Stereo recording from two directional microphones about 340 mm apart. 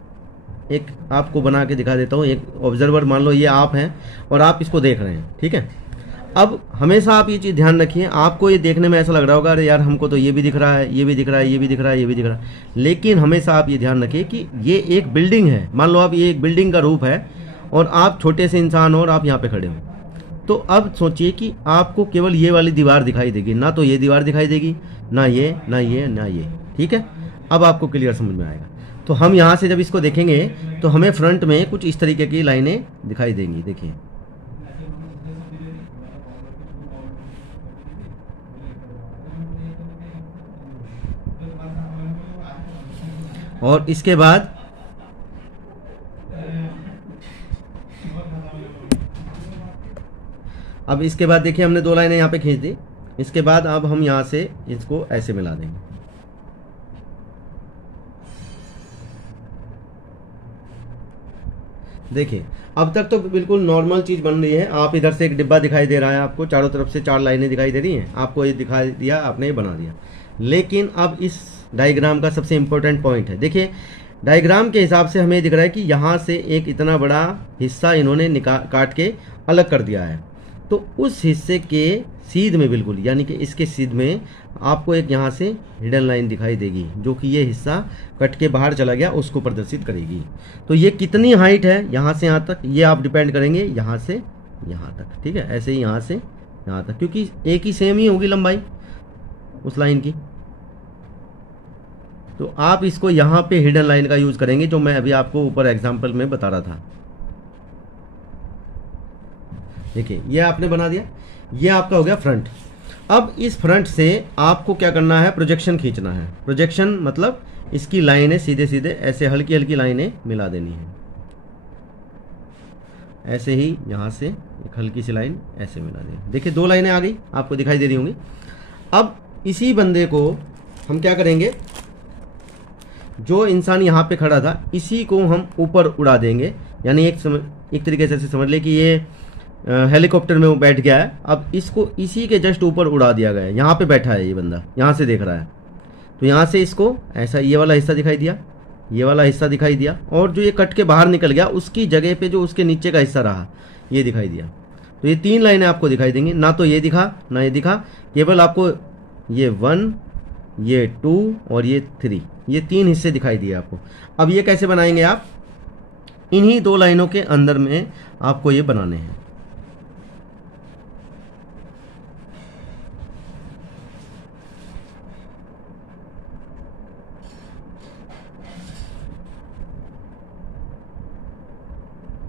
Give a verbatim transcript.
एक आपको बना के दिखा देता हूँ। एक ऑब्जर्वर मान लो ये आप हैं और आप इसको देख रहे हैं, ठीक है। अब हमेशा आप ये चीज़ ध्यान रखिए, आपको ये देखने में ऐसा लग रहा होगा अरे यार हमको तो ये भी दिख रहा है, ये भी दिख रहा है, ये भी दिख रहा है, ये भी दिख रहा है, लेकिन हमेशा आप ये ध्यान रखिए कि ये एक बिल्डिंग है। मान लो आप ये एक बिल्डिंग का रूप है और आप छोटे से इंसान हो और आप यहाँ पे खड़े हो, तो अब सोचिए कि आपको केवल ये वाली दीवार दिखाई देगी, ना तो ये दीवार दिखाई देगी, ना ये ना ये ना ये, ठीक है। अब आपको क्लियर समझ में आएगा। तो हम यहाँ से जब इसको देखेंगे तो हमें फ्रंट में कुछ इस तरीके की लाइनें दिखाई देंगी। देखिए और इसके बाद अब इसके बाद देखिए हमने दो लाइनें यहाँ पे खींच दी। इसके बाद अब हम यहाँ से इसको ऐसे मिला देंगे। देखिए अब तक तो बिल्कुल नॉर्मल चीज बन रही है। आप इधर से एक डिब्बा दिखाई दे रहा है, आपको चारों तरफ से चार लाइनें दिखाई दे रही हैं, आपको ये दिखाई दिया, आपने ये बना दिया। लेकिन अब इस डायग्राम का सबसे इंपॉर्टेंट पॉइंट है, देखिए डायग्राम के हिसाब से हमें दिख रहा है कि यहाँ से एक इतना बड़ा हिस्सा इन्होंने निकाल काट के अलग कर दिया है। तो उस हिस्से के सीध में बिल्कुल यानी कि इसके सीध में आपको एक यहाँ से हिडन लाइन दिखाई देगी जो कि ये हिस्सा कट के बाहर चला गया उसको प्रदर्शित करेगी। तो ये कितनी हाइट है यहाँ से यहाँ तक, ये आप डिपेंड करेंगे यहाँ से यहाँ तक, ठीक है। ऐसे ही यहाँ से यहाँ तक, क्योंकि एक ही सेम ही होगी लंबाई उस लाइन की। तो आप इसको यहाँ पे हिडन लाइन का यूज करेंगे जो मैं अभी आपको ऊपर एग्जाम्पल में बता रहा था। देखिए ये आपने बना दिया, ये आपका हो गया फ्रंट। अब इस फ्रंट से आपको क्या करना है, प्रोजेक्शन खींचना है। प्रोजेक्शन मतलब इसकी लाइनें सीधे सीधे ऐसे हल्की हल्की लाइनें मिला देनी है। ऐसे ही यहाँ से एक हल्की सी लाइन ऐसे मिला देनी। देखिए दो लाइनें आ गई, आपको दिखाई दे रही होंगी। अब इसी बंदे को हम क्या करेंगे, जो इंसान यहाँ पे खड़ा था इसी को हम ऊपर उड़ा देंगे। यानी एक समझ एक तरीके से समझ ले कि ये हेलीकॉप्टर में वो बैठ गया है, अब इसको इसी के जस्ट ऊपर उड़ा दिया गया है। यहाँ पे बैठा है ये बंदा, यहाँ से देख रहा है, तो यहाँ से इसको ऐसा ये वाला हिस्सा दिखाई दिया, ये वाला हिस्सा दिखाई दिया, और जो ये कट के बाहर निकल गया उसकी जगह पे जो उसके नीचे का हिस्सा रहा ये दिखाई दिया। तो ये तीन लाइनें आपको दिखाई देंगी, ना तो ये दिखा ना ये दिखा, केवल आपको ये वन, ये टू और ये थ्री, ये तीन हिस्से दिखाई दिए आपको। अब ये कैसे बनाएंगे आप, इन्हीं दो लाइनों के अंदर में आपको ये बनाने हैं।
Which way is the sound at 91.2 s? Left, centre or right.
Right.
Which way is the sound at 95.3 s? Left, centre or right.
Right.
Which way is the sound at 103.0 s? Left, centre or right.
Right.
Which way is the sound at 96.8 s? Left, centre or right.
Centre.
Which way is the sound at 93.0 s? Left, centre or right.
Right.